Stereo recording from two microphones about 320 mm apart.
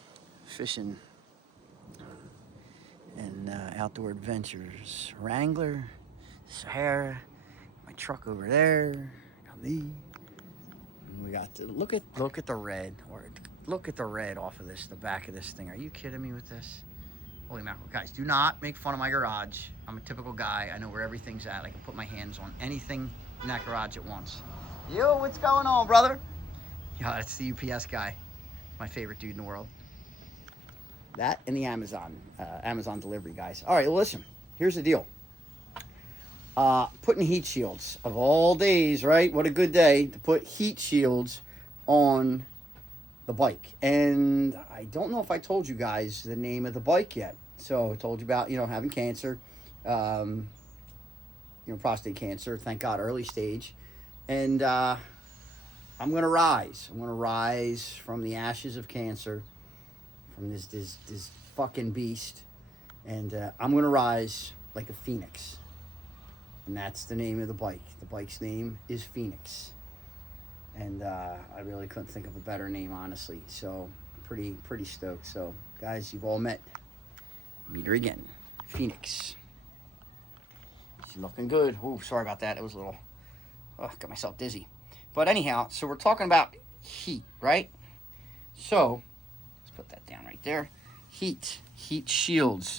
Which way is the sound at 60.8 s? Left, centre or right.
Centre.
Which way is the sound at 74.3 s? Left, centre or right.
Centre.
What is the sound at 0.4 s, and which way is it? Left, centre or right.
Speech, centre.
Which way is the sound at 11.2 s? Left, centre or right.
Left.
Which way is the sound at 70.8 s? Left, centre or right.
Centre.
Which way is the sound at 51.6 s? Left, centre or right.
Centre.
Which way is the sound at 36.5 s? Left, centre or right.
Centre.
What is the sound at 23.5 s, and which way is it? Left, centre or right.
Speech, centre.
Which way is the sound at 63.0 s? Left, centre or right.
Centre.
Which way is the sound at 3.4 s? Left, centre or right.
Right.